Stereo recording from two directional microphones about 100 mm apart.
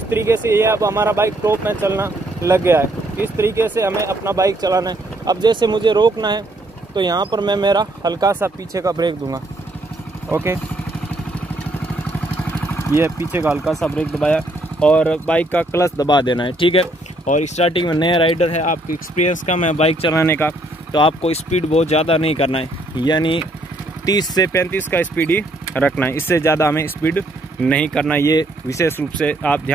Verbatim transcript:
इस तरीके से ये अब हमारा बाइक टॉप में चलना लग गया है। इस तरीके से हमें अपना बाइक चलाना है। अब जैसे मुझे रोकना है तो यहाँ पर मैं मेरा हल्का सा पीछे का ब्रेक दूंगा। ओके, ये पीछे का हल्का सा ब्रेक दबाया और बाइक का क्लच दबा देना है, ठीक है। और स्टार्टिंग में नया राइडर है, आपकी एक्सपीरियंस कम है बाइक चलाने का, तो आपको स्पीड बहुत ज़्यादा नहीं करना है, यानी तीस से पैंतीस का स्पीड ही रखना है, इससे ज़्यादा हमें स्पीड नहीं करना। ये विशेष रूप से आप ध्यान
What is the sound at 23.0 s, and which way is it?
Speech, 50° left (ahead or behind).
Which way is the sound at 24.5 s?
20° left (ahead or behind).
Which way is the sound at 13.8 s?
15° left (ahead or behind).